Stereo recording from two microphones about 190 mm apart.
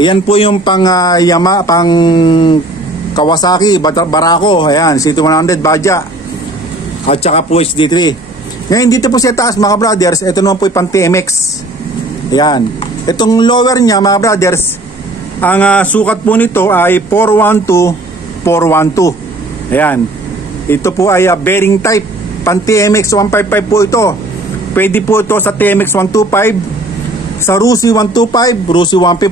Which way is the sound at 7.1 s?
35° left (ahead or behind).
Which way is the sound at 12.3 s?
20° left (ahead or behind).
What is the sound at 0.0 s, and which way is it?
A man's voice, 30° left (ahead or behind).